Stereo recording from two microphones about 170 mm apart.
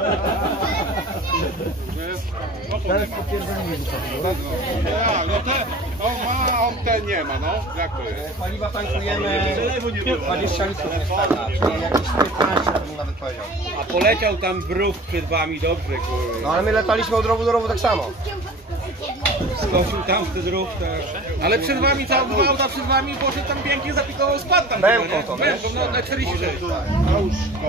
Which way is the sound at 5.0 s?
45° right (ahead or behind).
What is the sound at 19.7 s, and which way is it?
Speech, 70° right (ahead or behind).